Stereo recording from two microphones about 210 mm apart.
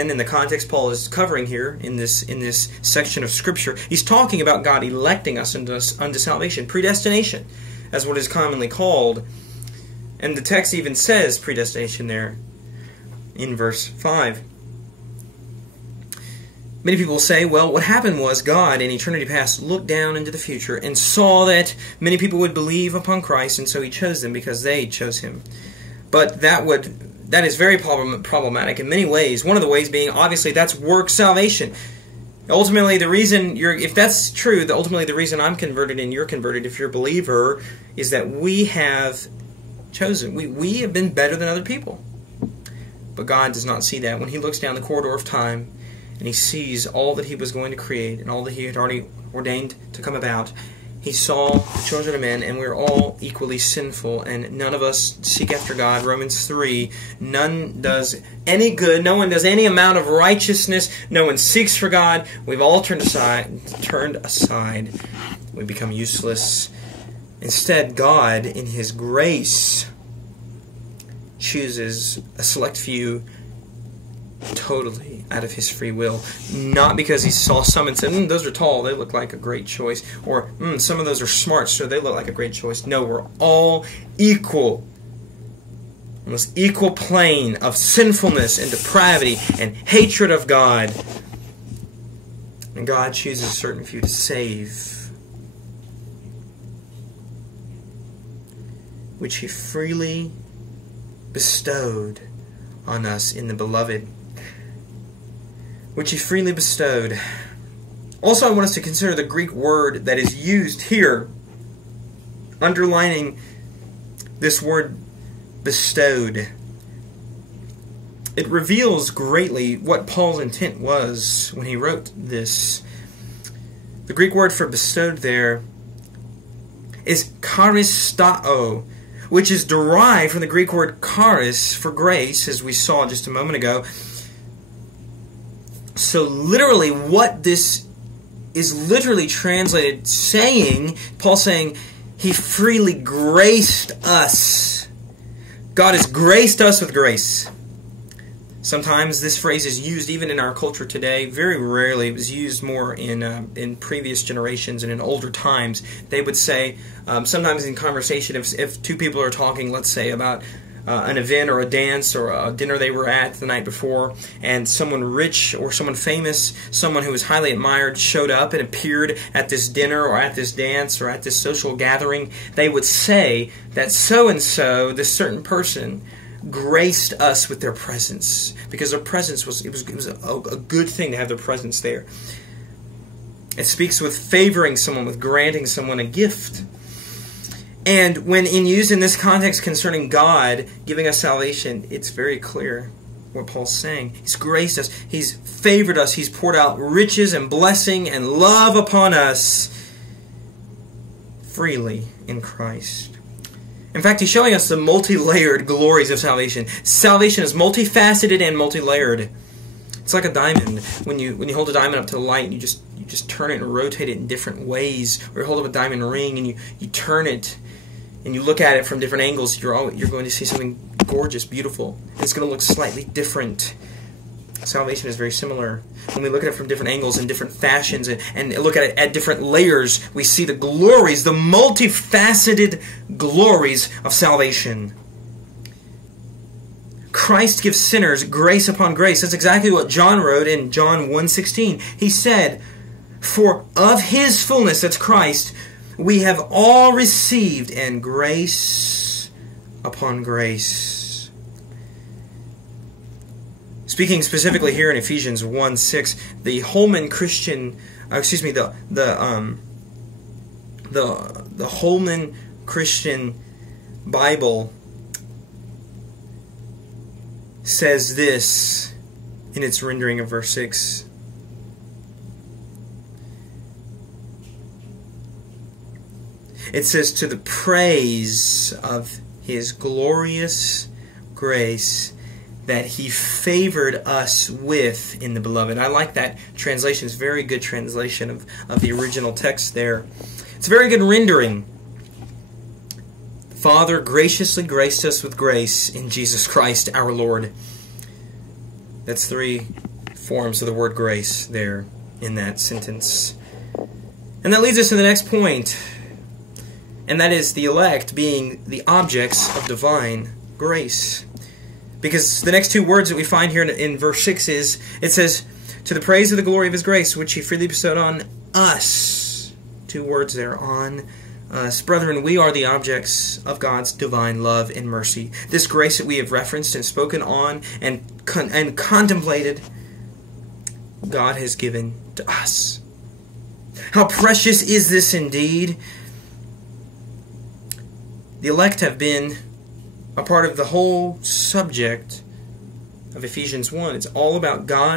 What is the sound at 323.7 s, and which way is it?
Speech, 45° right (ahead or behind).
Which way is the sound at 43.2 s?
45° right (ahead or behind).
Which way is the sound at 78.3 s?
70° right (ahead or behind).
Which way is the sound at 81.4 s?
70° right (ahead or behind).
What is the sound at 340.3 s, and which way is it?
Speech, 45° right (ahead or behind).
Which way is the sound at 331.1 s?
50° right (ahead or behind).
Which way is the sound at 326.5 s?
75° right (ahead or behind).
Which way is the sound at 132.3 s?
75° right (ahead or behind).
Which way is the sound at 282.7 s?
45° right (ahead or behind).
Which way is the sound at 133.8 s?
75° right (ahead or behind).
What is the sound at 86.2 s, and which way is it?
Speech, 65° right (ahead or behind).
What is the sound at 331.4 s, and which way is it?
Speech, 70° right (ahead or behind).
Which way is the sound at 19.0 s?
70° right (ahead or behind).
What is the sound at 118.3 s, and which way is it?
Speech, 50° right (ahead or behind).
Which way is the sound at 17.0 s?
70° right (ahead or behind).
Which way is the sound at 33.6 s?
50° right (ahead or behind).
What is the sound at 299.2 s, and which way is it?
Speech, 50° right (ahead or behind).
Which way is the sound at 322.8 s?
80° right.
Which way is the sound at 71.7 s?
80° right.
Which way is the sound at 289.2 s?
55° right (ahead or behind).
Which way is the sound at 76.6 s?
50° right (ahead or behind).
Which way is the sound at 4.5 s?
60° right (ahead or behind).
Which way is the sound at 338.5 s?
50° right (ahead or behind).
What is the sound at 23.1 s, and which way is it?
Speech, 45° right (ahead or behind).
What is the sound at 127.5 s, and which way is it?
Speech, 45° right (ahead or behind).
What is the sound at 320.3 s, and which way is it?
Speech, 70° right (ahead or behind).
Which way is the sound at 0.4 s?
70° right (ahead or behind).